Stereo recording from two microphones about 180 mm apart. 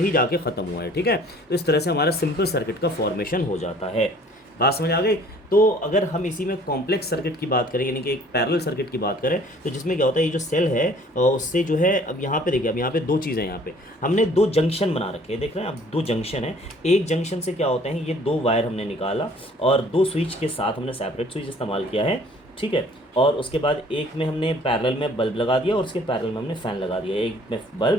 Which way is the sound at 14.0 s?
40° left (ahead or behind).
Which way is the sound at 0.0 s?
55° left (ahead or behind).